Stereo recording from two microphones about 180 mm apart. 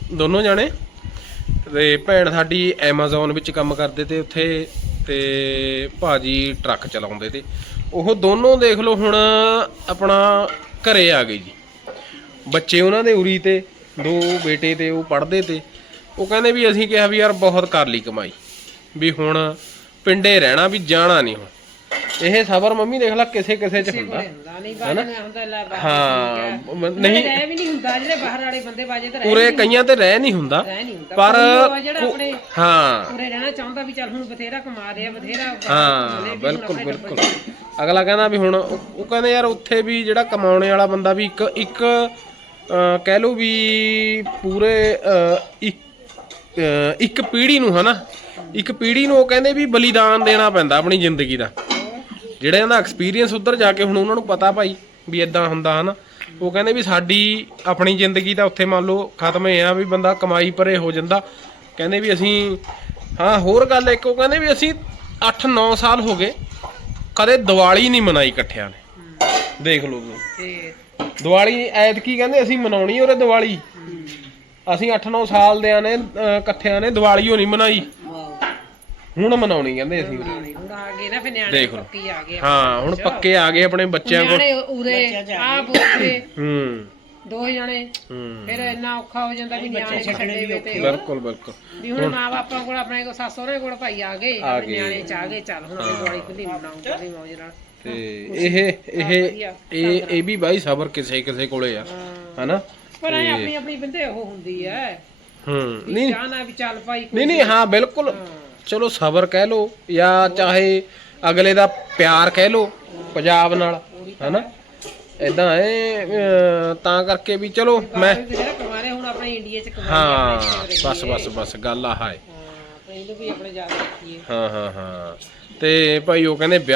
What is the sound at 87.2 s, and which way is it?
Speech, 20° left (ahead or behind).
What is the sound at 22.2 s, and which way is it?
A woman's voice, 5° left (ahead or behind).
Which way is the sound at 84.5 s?
25° left (ahead or behind).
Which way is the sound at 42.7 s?
Centre (ahead or behind).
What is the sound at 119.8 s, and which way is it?
Speech, centre (ahead or behind).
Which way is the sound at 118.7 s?
10° left (ahead or behind).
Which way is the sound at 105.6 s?
5° right (ahead or behind).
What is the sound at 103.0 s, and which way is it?
Speech, 10° left (ahead or behind).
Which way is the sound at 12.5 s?
Centre (ahead or behind).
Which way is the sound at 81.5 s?
5° right (ahead or behind).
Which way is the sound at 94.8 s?
20° left (ahead or behind).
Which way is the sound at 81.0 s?
15° left (ahead or behind).